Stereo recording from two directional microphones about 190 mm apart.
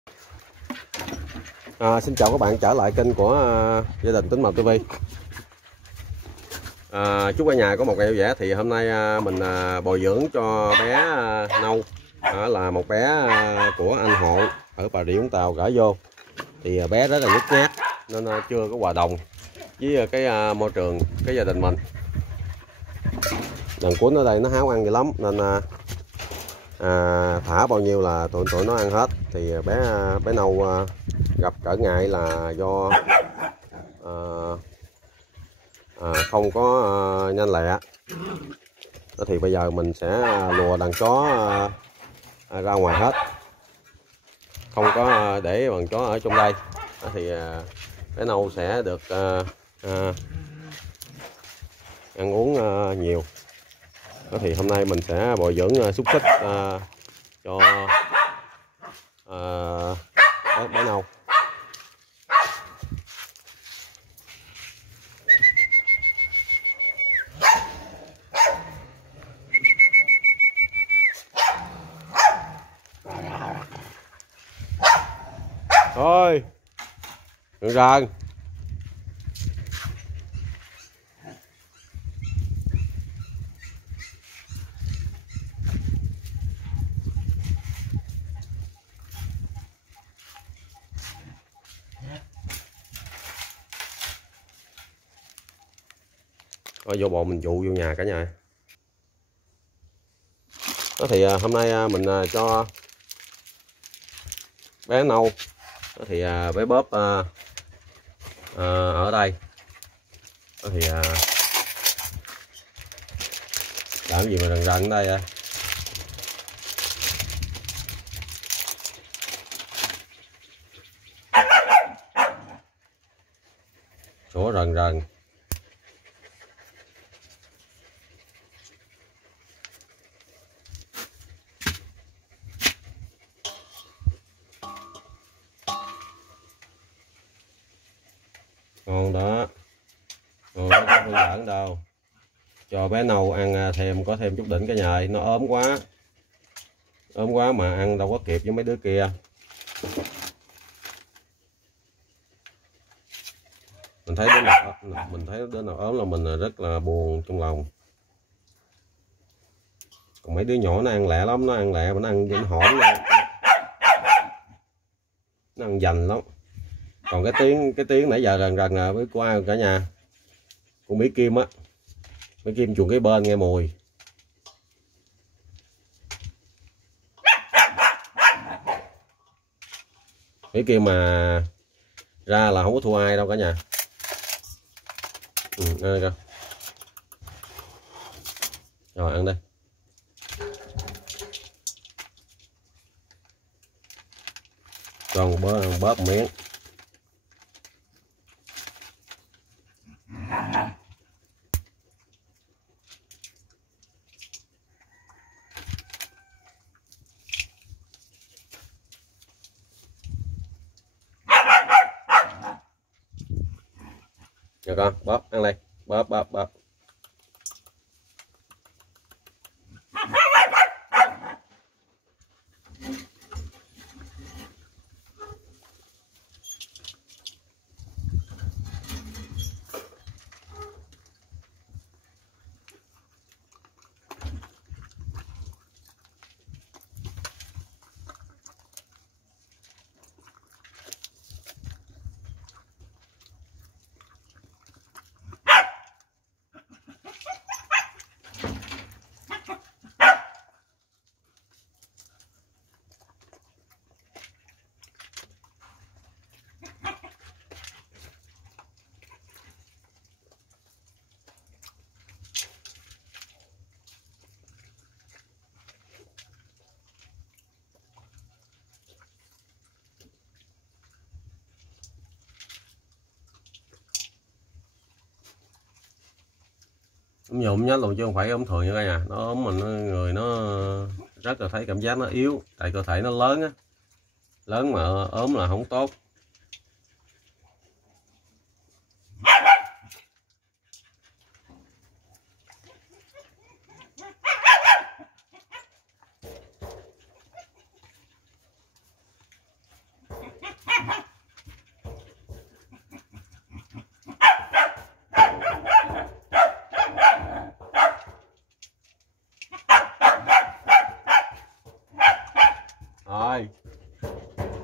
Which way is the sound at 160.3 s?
35° right (ahead or behind).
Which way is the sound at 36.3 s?
15° right (ahead or behind).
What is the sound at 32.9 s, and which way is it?
Dog, 40° right (ahead or behind).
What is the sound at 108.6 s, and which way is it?
Speech, 10° right (ahead or behind).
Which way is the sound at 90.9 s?
15° right (ahead or behind).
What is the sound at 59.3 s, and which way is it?
Speech, centre (ahead or behind).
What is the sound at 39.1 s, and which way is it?
Speech, 15° right (ahead or behind).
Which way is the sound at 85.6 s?
15° right (ahead or behind).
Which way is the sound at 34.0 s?
20° right (ahead or behind).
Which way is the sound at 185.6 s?
25° right (ahead or behind).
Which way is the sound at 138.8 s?
45° right (ahead or behind).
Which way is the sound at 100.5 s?
25° right (ahead or behind).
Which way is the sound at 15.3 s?
30° right (ahead or behind).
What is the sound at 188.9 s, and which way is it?
Speech, 25° right (ahead or behind).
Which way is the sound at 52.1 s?
5° right (ahead or behind).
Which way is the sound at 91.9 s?
45° right (ahead or behind).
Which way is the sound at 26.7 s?
15° right (ahead or behind).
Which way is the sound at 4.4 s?
45° right (ahead or behind).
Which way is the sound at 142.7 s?
45° right (ahead or behind).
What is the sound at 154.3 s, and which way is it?
Dog, 50° right (ahead or behind).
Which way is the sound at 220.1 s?
15° right (ahead or behind).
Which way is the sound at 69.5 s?
10° right (ahead or behind).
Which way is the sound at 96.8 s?
Centre (ahead or behind).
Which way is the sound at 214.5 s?
20° right (ahead or behind).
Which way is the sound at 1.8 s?
15° right (ahead or behind).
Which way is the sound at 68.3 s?
55° right (ahead or behind).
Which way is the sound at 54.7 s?
10° right (ahead or behind).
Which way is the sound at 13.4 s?
35° right (ahead or behind).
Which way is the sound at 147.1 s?
40° right (ahead or behind).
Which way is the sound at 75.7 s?
10° right (ahead or behind).